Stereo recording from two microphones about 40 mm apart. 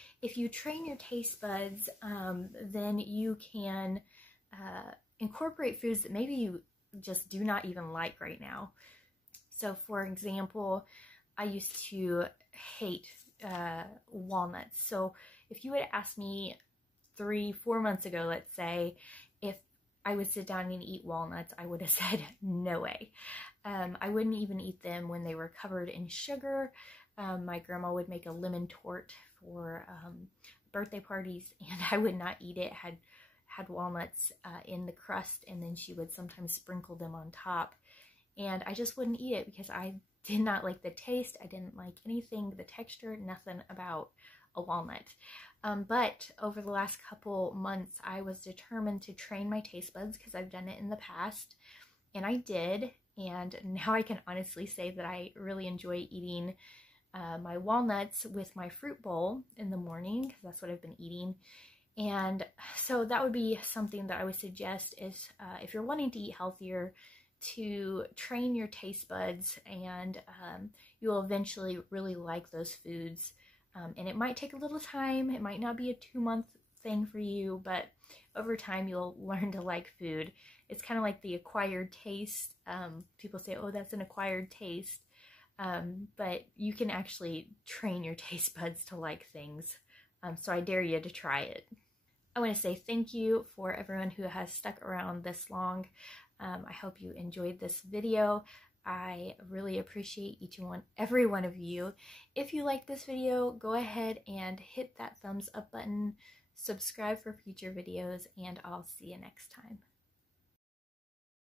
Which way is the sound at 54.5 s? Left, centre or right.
Centre.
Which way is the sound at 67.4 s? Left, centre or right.
Left.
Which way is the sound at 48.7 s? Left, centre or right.
Centre.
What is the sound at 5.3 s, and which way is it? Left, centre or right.
Speech, centre.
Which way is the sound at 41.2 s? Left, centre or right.
Left.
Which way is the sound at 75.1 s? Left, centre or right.
Left.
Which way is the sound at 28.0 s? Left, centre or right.
Left.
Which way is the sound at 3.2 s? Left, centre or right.
Left.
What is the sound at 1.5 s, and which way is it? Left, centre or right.
Speech, left.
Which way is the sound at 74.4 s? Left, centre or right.
Centre.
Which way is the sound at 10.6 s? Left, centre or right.
Left.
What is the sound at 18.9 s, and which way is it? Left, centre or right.
Speech, left.